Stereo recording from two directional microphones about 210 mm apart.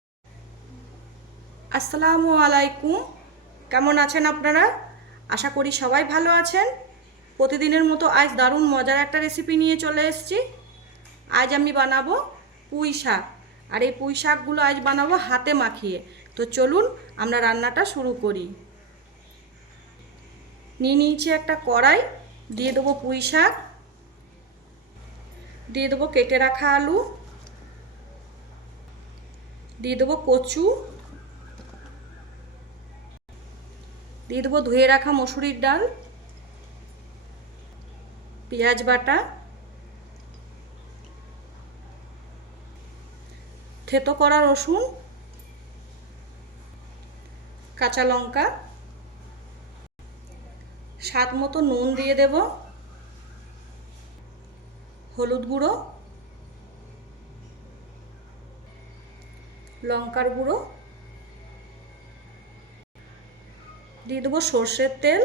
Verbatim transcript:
আসসালামু আলাইকুম। কেমন আছেন আপনারা? আশা করি সবাই ভালো আছেন। প্রতিদিনের মতো আজ দারুণ মজার একটা রেসিপি নিয়ে চলে এসেছি। আজ আমি বানাবো পুঁই শাক, আর এই পুঁই শাকগুলো আজ বানাবো হাতে মাখিয়ে। তো চলুন আমরা রান্নাটা শুরু করি। নিয়ে নিয়েছি একটা কড়াই, দিয়ে দেবো পুঁই শাক, দিয়ে দেবো কেটে রাখা আলু, দিয়ে দেবো কচু, দিয়ে দেবো ধুয়ে রাখা মসুরির ডাল, পেঁয়াজ বাটা, থেতো করা রসুন, কাঁচা লঙ্কা, স্বাদ মতো নুন দিয়ে দেব, হলুদ গুঁড়ো, লঙ্কার গুঁড়ো, দিয়ে দেবো সর্ষের তেল,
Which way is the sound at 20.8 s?
50° right (ahead or behind).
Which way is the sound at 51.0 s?
50° right (ahead or behind).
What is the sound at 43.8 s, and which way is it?
A woman's voice, 50° right (ahead or behind).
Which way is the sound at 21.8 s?
50° right (ahead or behind).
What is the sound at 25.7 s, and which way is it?
A woman's voice, 55° right (ahead or behind).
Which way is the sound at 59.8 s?
50° right (ahead or behind).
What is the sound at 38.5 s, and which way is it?
A woman's voice, 50° right (ahead or behind).